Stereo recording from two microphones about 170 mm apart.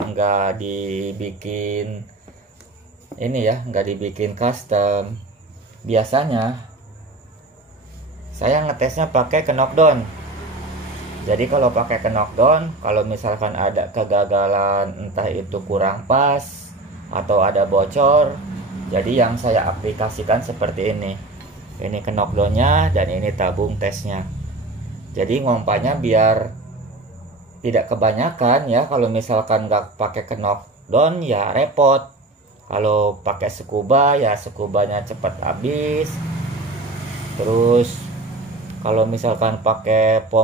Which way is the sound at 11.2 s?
45° right (ahead or behind).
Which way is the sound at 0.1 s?
45° right (ahead or behind).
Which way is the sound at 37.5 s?
40° right (ahead or behind).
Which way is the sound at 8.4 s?
45° right (ahead or behind).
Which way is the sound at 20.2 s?
40° right (ahead or behind).